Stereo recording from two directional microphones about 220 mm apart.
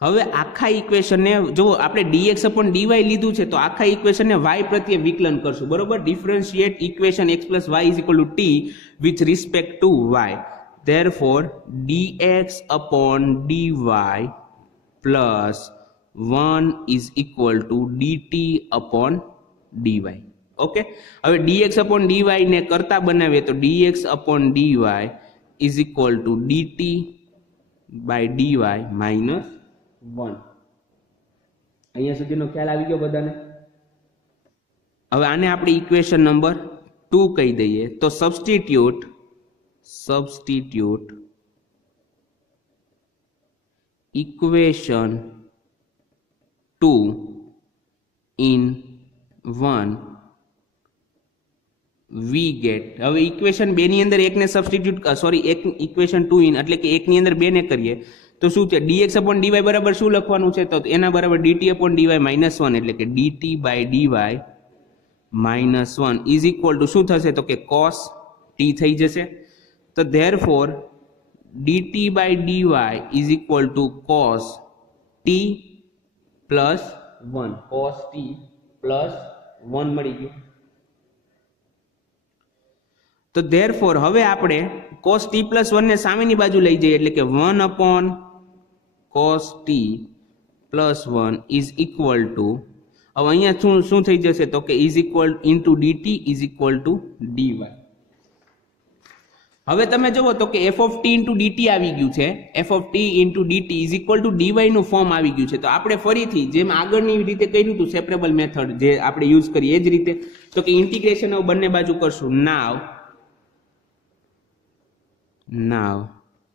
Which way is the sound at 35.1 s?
40° left (ahead or behind).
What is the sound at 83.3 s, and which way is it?
A man's voice, 35° left (ahead or behind).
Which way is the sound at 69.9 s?
35° left (ahead or behind).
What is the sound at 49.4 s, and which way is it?
Speech, 45° left (ahead or behind).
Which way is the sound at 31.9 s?
15° left (ahead or behind).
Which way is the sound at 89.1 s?
35° left (ahead or behind).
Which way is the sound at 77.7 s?
15° left (ahead or behind).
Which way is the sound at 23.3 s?
35° left (ahead or behind).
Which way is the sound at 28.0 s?
35° left (ahead or behind).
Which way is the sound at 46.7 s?
40° left (ahead or behind).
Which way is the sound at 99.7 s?
35° left (ahead or behind).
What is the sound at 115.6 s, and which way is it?
Speech, 50° left (ahead or behind).